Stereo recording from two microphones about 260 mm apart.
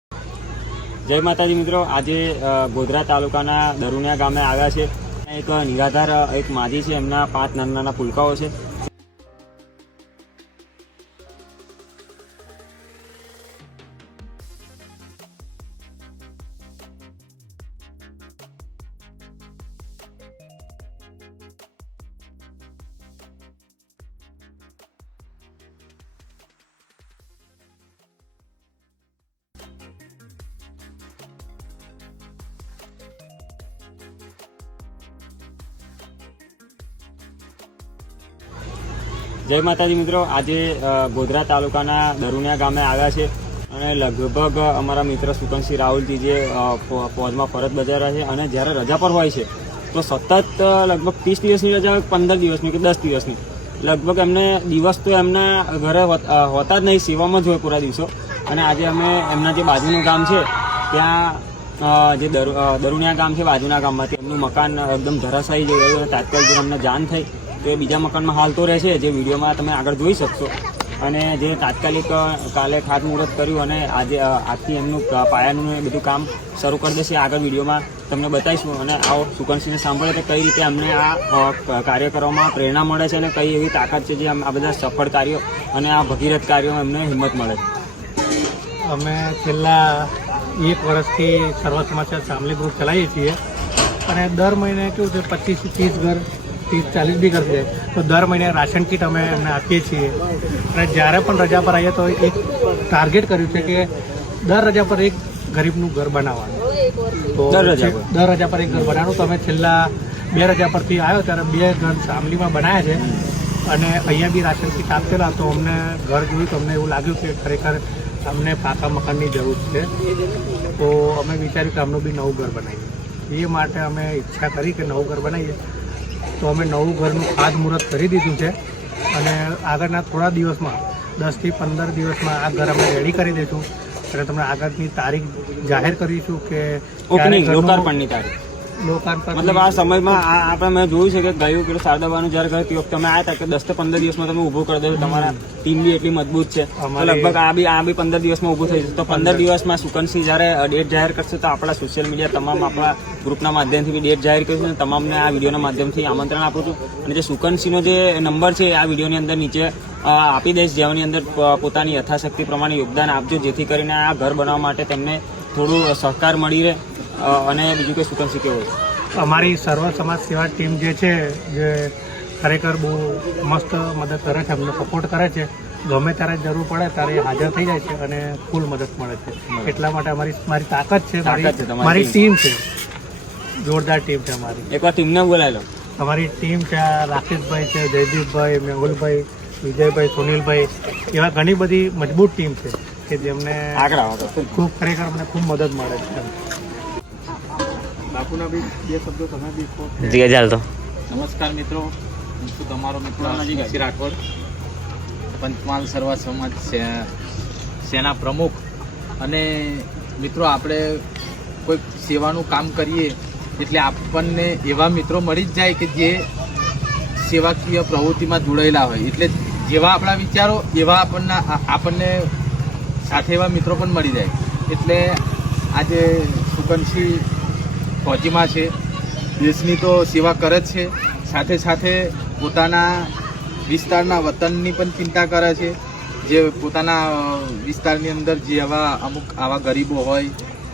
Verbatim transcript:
જય માતાજી મિત્રો, આજે ગોધરા તાલુકાના દરુણિયા ગામે આવ્યા છે. એક નિરાધાર એક માજી છે, એમના પાંચ નાના નાના પુલકાઓ છે. જય માતાજી મિત્રો, આજે ગોધરા તાલુકાના દરુણિયા ગામે આવ્યા છે અને લગભગ અમારા મિત્ર સુકનસિંહ રાહુલજી જે ફોજમાં ફરજ બજાવ્યા છે અને જ્યારે રજા પર હોય છે તો સતત લગભગ ત્રીસ દિવસની રજા હોય, પંદર દિવસની કે દસ દિવસની, લગભગ એમને દિવસ તો એમના ઘરે હોતા જ નહીં, સેવામાં જ હોય પૂરા દિવસો. અને આજે અમે એમના જે બાજુનું ગામ છે ત્યાં જે દરુણિયા ગામ છે બાજુના ગામમાંથી એમનું મકાન એકદમ ધરાશાયી જઈ ગયું અને તાત્કાલિક અમને જાણ થઈ તો એ બીજા મકાનમાં હાલ તો રહે છે, જે વિડીયોમાં તમે આગળ જોઈ શકશો. અને જે તાત્કાલિક કાલે ખાતમુહૂર્ત કર્યું અને આજે આજથી એમનું પાયાનું બધું કામ શરૂ કરી દેશે. આગળ વિડીયોમાં તમને બતાવીશું. અને આવો સુકનસિંહને સાંભળે કે કઈ રીતે અમને આ કાર્ય કરવામાં પ્રેરણા મળે છે અને કઈ એવી તાકાત છે જે આ બધા સફળ કાર્યો અને આ ભગીરથ કાર્યોમાં એમને હિંમત મળે છે. અમે છેલ્લા એક વર્ષથી સર્વ સમાચાર ફેમિલી ગ્રુપ ચલાવીએ છીએ અને દર મહિને કેવું છે પચીસથી ત્રીસ ઘર ત્રીસ ચાલીસ બી કરશે તો દર મહિને રાશન કીટ અમે એમને આપીએ છીએ. અને જ્યારે પણ રજા પર આવીએ તો એક ટાર્ગેટ કર્યું છે કે દર રજા પર એક ગરીબનું ઘર બનાવવાનું. તો દર રજા પર દર રજા પર એક ઘર બનાવવાનું. તો અમે છેલ્લા બે રજા પરથી આવ્યો ત્યારે બે ઘર ફેમિલીમાં બનાવ્યા છે અને અહીંયા બી રાશન કીટ આપેલા. તો અમને ઘર જોયું તો અમને એવું લાગ્યું કે ખરેખર અમને પાકા મકાનની જરૂર છે. તો અમે વિચાર્યું કે અમનું બી નવું ઘર બનાવીએ. એ માટે અમે ઈચ્છા કરી કે નવું ઘર બનાવીએ. તો અમે નવું ઘરનું ખાતમુહૂર્ત કરી દીધું છે અને આગળના થોડા દિવસમાં દસથી પંદર દિવસમાં આ ઘર અમે રેડી કરી દઈશું અને તમને આગળની તારીખ જાહેર કરીશું કે લોકાર્પણની તારીખ. લોકાર્પણ મતલબ આ સમયમાં આ આપણે મેં જોયું છે કે ગયું કે શારદાબાનું જ્યારે ઘર તે વખતે અમે આવ્યા હતા કે દસ થી પંદર દિવસમાં તમે ઊભું કરી દેજો. તમારા ટીમ બી એટલી મજબૂત છે તો લગભગ આ બી આ બી પંદર દિવસમાં ઊભું થઈ જશે. તો પંદર દિવસમાં સુકનસિંહ જ્યારે ડેટ જાહેર કરશે તો આપણા સોશિયલ મીડિયા તમામ આપણા ગ્રુપના માધ્યમથી બી ડેટ જાહેર કરીશું અને તમામને આ વિડીયોના માધ્યમથી આમંત્રણ આપું છું. અને જે સુકનસિંહનો જે નંબર છે આ વિડીયોની અંદર નીચે આપી દઈશ, જેની અંદર પોતાની યથાશક્તિ પ્રમાણે યોગદાન આપજો, જેથી કરીને આ ઘર બનાવવા માટે તેમને થોડું સહકાર મળી રહે. અને બીજું કંઈ સુકનસિંહ કેવું અમારી સર્વ સમાજ સેવા ટીમ જે છે જે ખરેખર બહુ મસ્ત મદદ કરે છે, અમને સપોર્ટ કરે છે. ગમે ત્યારે જરૂર પડે ત્યારે હાજર થઈ જાય છે અને ફૂલ મદદ મળે છે. એટલા માટે અમારી મારી તાકાત છે, મારી ટીમ છે, જોરદાર ટીમ છે અમારી. એકવાર ટીમને બોલાવી લો. અમારી ટીમ છે રાકેશભાઈ છે, જયદીપભાઈ, મેહુલભાઈ, વિજયભાઈ, સુનિલભાઈ, એવા ઘણી બધી મજબૂત ટીમ છે કે જેમને ખૂબ ખરેખર અમને ખૂબ મદદ મળે છે. બાપુના બી બે શબ્દો તમે બી કહો. નમસ્કાર મિત્રો, હું છું તમારો મિત્ર સુકનસિંહ રાઠોડ, પંચમહાલ સર્વ સમાજ સેના પ્રમુખ. અને મિત્રો, આપણે કોઈ સેવાનું કામ કરીએ એટલે આપણને એવા મિત્રો મળી જ જાય કે જે સેવાકીય પ્રવૃત્તિમાં જોડાયેલા હોય. એટલે જેવા આપણા વિચારો એવા આપણને આપણને સાથે એવા મિત્રો પણ મળી જાય. એટલે આજે સુકનસિંહ ફોજીમાં છે, દેશની તો સેવા કરે જ છે, સાથે સાથે પોતાના વિસ્તારના વતનની પણ ચિંતા કરે છે. જે પોતાના વિસ્તારની અંદર જે આવા અમુક આવા ગરીબો હોય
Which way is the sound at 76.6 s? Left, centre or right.
Centre.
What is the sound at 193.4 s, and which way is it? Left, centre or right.
Speech, centre.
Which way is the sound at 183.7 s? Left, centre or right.
Centre.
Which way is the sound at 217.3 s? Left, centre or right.
Centre.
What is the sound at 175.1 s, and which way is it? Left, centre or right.
Speech, centre.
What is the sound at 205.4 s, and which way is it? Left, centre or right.
Speech, centre.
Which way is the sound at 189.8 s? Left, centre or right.
Centre.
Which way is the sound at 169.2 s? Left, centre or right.
Centre.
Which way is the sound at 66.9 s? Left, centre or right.
Centre.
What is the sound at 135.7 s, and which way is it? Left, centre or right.
Speech, centre.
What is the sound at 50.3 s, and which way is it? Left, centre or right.
A man's voice, centre.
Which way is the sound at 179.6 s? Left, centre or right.
Centre.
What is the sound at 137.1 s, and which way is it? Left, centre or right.
Speech, centre.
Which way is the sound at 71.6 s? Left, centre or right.
Centre.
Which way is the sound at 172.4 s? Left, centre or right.
Centre.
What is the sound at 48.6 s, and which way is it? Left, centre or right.
A man's voice, centre.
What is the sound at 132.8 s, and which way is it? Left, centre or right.
Speech, left.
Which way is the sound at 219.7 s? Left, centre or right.
Centre.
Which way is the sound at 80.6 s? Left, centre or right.
Centre.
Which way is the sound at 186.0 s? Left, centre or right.
Centre.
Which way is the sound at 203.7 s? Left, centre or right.
Centre.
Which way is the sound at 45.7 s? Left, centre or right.
Centre.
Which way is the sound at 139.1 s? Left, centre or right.
Centre.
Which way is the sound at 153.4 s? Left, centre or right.
Centre.